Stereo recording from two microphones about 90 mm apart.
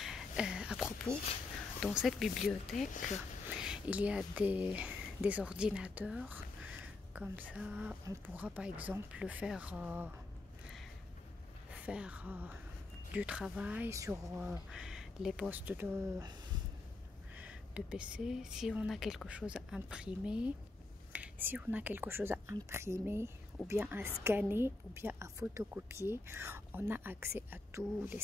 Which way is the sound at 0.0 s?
5° right (ahead or behind).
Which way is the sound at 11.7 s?
10° right (ahead or behind).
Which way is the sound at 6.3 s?
15° right (ahead or behind).